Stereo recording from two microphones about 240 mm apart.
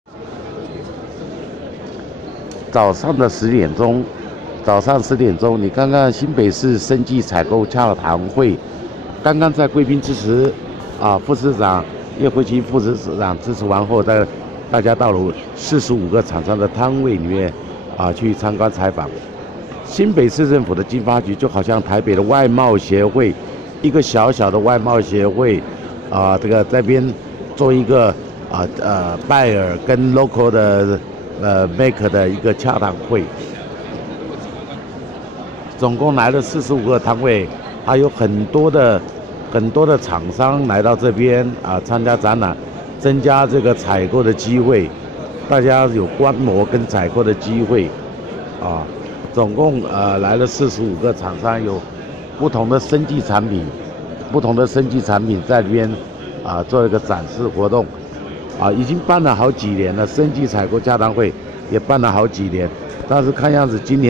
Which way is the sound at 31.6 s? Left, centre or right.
Centre.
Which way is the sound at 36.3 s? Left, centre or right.
Right.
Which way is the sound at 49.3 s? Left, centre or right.
Right.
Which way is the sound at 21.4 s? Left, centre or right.
Right.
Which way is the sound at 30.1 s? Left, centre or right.
Right.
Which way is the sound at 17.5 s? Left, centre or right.
Right.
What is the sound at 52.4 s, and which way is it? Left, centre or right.
A man's voice, centre.